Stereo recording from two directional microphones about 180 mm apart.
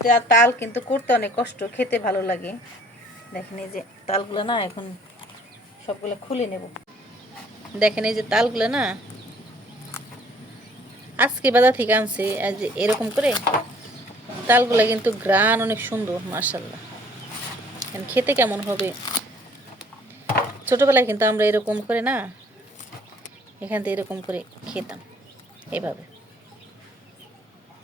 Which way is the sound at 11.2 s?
10° right (ahead or behind).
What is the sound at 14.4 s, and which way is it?
Speech, 15° right (ahead or behind).